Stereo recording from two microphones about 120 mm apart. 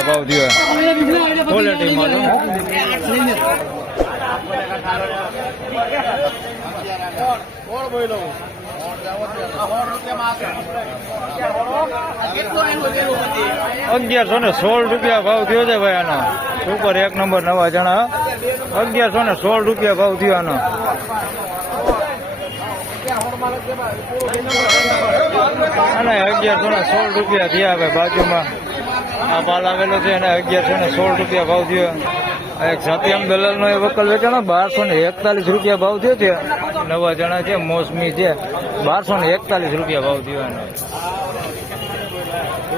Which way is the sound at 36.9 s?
10° right (ahead or behind).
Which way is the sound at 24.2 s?
Centre (ahead or behind).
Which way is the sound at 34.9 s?
40° right (ahead or behind).